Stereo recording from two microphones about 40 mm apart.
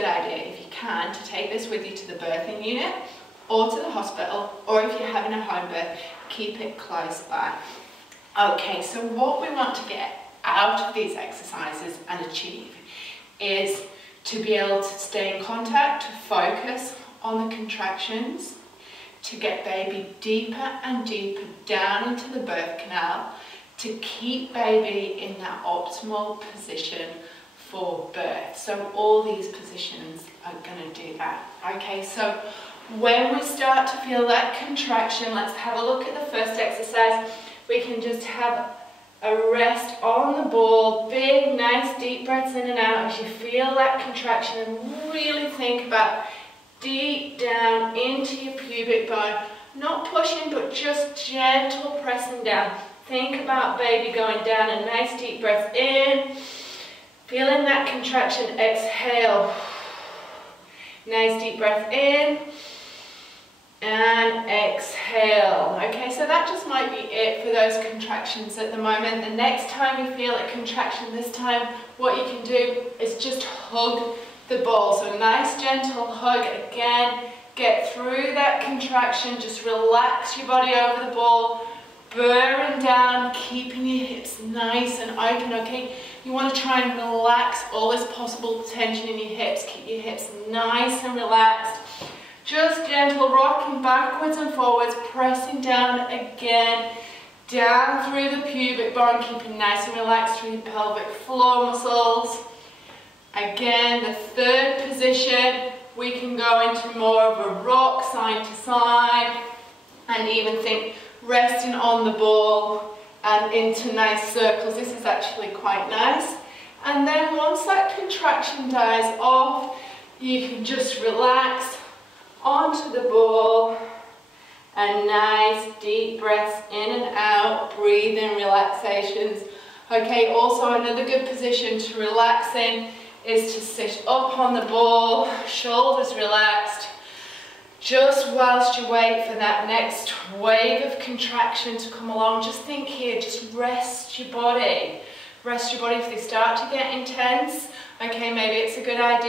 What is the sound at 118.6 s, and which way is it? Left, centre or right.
A woman's voice, centre.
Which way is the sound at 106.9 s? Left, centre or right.
Centre.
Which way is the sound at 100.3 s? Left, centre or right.
Centre.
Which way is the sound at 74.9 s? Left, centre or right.
Left.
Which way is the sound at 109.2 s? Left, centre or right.
Centre.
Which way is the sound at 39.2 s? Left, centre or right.
Centre.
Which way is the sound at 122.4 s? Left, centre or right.
Centre.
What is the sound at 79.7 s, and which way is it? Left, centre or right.
A man's voice, centre.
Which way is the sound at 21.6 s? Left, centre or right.
Centre.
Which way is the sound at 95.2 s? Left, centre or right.
Left.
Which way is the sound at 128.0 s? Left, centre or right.
Centre.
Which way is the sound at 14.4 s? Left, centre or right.
Centre.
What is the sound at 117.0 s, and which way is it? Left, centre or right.
A woman's voice, centre.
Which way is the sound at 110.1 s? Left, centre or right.
Centre.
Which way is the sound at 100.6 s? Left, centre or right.
Centre.